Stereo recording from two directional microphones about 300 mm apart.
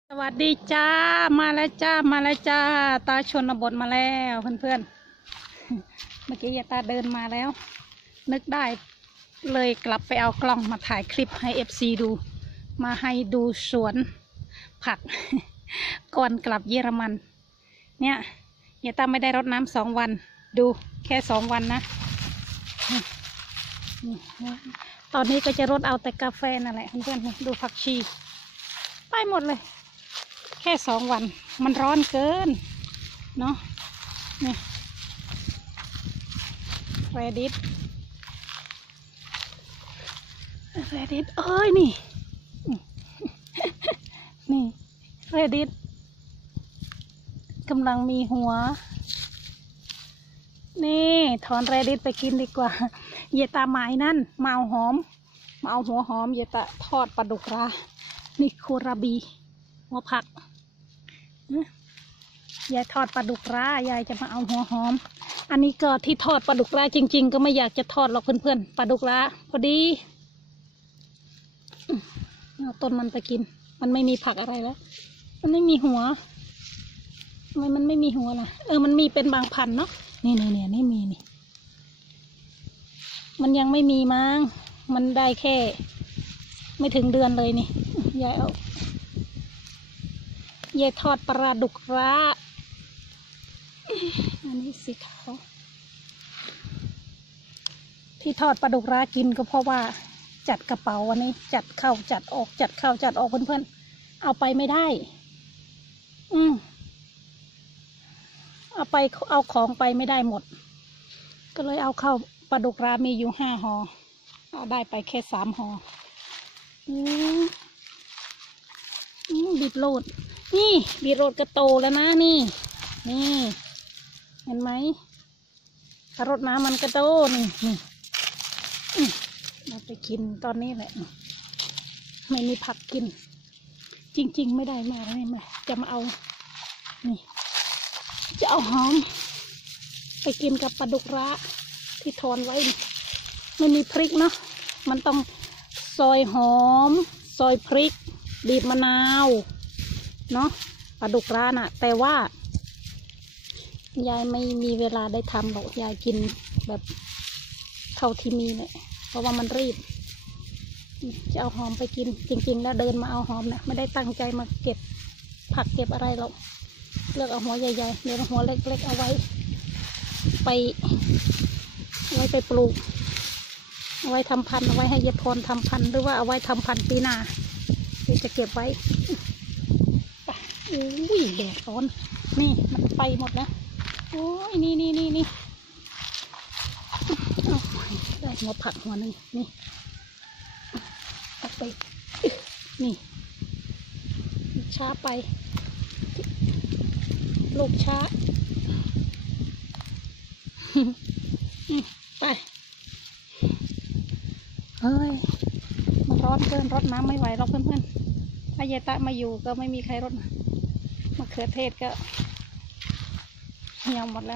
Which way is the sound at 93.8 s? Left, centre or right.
Centre.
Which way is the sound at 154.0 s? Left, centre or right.
Centre.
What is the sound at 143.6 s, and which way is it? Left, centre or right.
Speech, centre.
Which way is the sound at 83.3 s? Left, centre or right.
Centre.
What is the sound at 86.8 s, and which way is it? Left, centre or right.
Speech, centre.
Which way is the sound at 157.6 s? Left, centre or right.
Centre.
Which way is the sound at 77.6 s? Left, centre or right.
Centre.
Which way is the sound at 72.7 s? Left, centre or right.
Centre.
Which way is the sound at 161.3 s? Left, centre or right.
Centre.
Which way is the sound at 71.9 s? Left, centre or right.
Centre.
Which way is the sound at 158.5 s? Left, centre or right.
Centre.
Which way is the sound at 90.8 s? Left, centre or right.
Centre.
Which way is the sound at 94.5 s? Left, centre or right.
Centre.